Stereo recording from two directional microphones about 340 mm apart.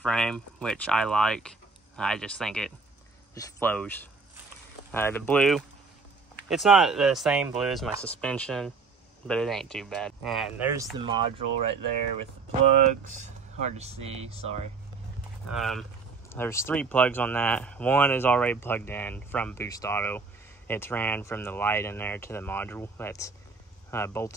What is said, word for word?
frame, which I like. I just think it just flows. Uh, the blue, it's not the same blue as my suspension, but it ain't too bad. And there's the module right there with the plugs. Hard to see, sorry. Um, there's three plugs on that. One is already plugged in from Boost Auto. It's ran from the light in there to the module that's uh, bolted.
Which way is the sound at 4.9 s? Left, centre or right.
Centre.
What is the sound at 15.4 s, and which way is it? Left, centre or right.
Speech, centre.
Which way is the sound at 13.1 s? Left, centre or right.
Centre.